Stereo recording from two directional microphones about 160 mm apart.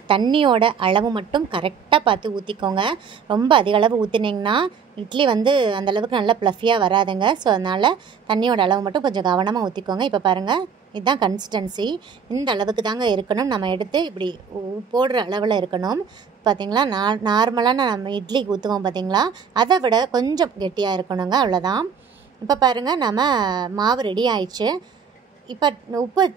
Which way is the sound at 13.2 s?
30° right (ahead or behind).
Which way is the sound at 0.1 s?
30° right (ahead or behind).